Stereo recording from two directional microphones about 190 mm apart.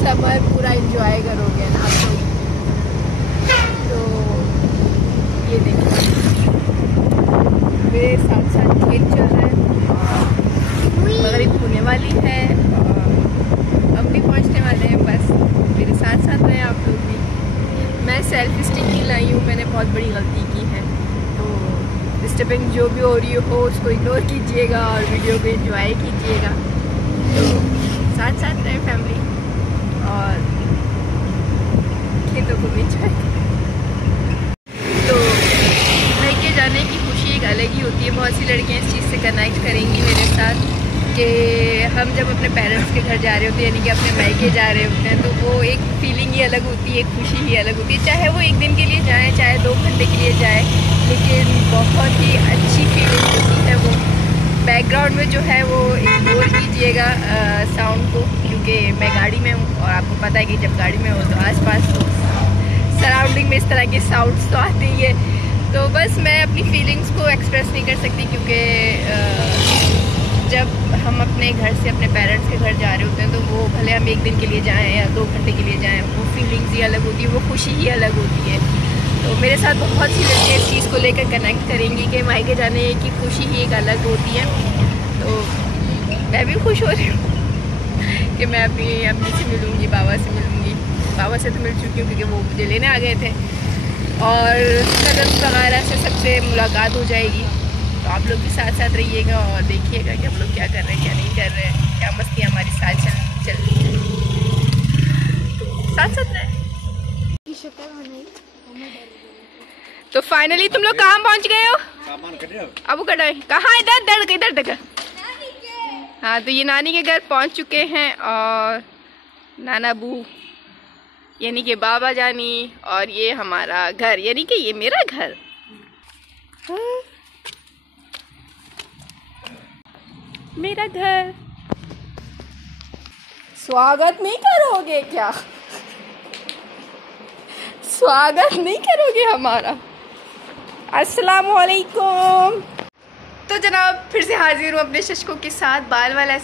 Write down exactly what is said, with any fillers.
Summer पूरा enjoy करोगे ना। तो ये देखिए मेरे साथ साथ खेत चल रहा है, मगरिब होने वाली है, अब भी पहुंचने वाले हैं। बस मेरे साथ साथ रहें आप लोग भी। मैं सेल्फ स्टिक नहीं लाई हूँ, मैंने बहुत बड़ी गलती की है, तो डिस्टर्बिंग जो भी हो रही हो उसको इग्नोर कीजिएगा और वीडियो को एंजॉय कीजिएगा। तो साथ साथ रहें फैमिली और खेतों को भी एंजॉय। तो मैके जाने की खुशी एक अलग ही होती है। बहुत सी लड़कियां इस चीज़ से कनेक्ट करेंगी मेरे साथ कि हम जब अपने पेरेंट्स के घर जा रहे होते हैं, यानी कि अपने मायके जा रहे होते हैं, तो वो एक फीलिंग ही अलग होती है, एक खुशी ही अलग होती है। चाहे वो एक दिन के लिए जाएं, चाहे दो घंटे के लिए जाएं, लेकिन बहुत ही अच्छी फीलिंग होती है वो। बैकग्राउंड में जो है वो इग्नोर कीजिएगा साउंड को, क्योंकि मैं गाड़ी में हूँ और आपको पता है कि जब गाड़ी में हो तो आसपास तो सराउंडिंग में इस तरह के साउंड्स तो आते ही है। तो बस मैं अपनी फीलिंग्स को एक्सप्रेस नहीं कर सकती, क्योंकि जब हम अपने घर से अपने पेरेंट्स के घर जा रहे होते हैं तो वो भले हम एक दिन के लिए जाएं या दो घंटे के लिए जाएं, वो फीलिंग्स ही अलग होती है, वो खुशी ही अलग होती है। तो मेरे साथ बहुत सी लड़कियाँ इस चीज़ को लेकर कनेक्ट करेंगी कि मायके जाने की खुशी ही एक अलग होती है। तो मैं भी खुश हो रही हूँ कि मैं अपनी अम्मी से मिलूँगी, बाबा से मिलूँगी। बाबा से तो मिल चुकी हूँ क्योंकि वो मुझे लेने आ गए थे, और कज़न्स वगैरह से सबसे मुलाकात हो जाएगी। तो आप लोग भी साथ साथ रहिएगा और देखिएगा कि हम लोग क्या कर रहे हैं, क्या नहीं कर रहे हैं, क्या मस्ती हमारी साथ चल चल रही है। तो साथ साथ रहें। तो फाइनली तुम लोग कहाँ पहुँच गए हो? अब कटाए कहाँ? इधर इधर इधर तक। हाँ, तो ये नानी के घर पहुँच चुके हैं, और नाना बू यानी कि बाबा जानी, और ये हमारा घर यानी कि ये मेरा घर। हाँ। मेरा घर। स्वागत नहीं करोगे क्या? स्वागत नहीं करोगे हमारा? अस्सलाम वालेकुम। तो जनाब फिर से हाजिर हूँ अपने शशकों के साथ। बाल वाला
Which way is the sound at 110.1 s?
10° right (ahead or behind).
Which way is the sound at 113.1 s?
5° right (ahead or behind).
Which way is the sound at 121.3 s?
5° right (ahead or behind).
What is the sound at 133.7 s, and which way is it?
A woman's voice, 30° right (ahead or behind).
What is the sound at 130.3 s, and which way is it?
Speech, 5° right (ahead or behind).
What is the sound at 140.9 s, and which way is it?
A woman's voice, 10° right (ahead or behind).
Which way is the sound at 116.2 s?
5° right (ahead or behind).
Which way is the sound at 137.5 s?
15° right (ahead or behind).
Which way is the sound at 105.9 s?
Centre (ahead or behind).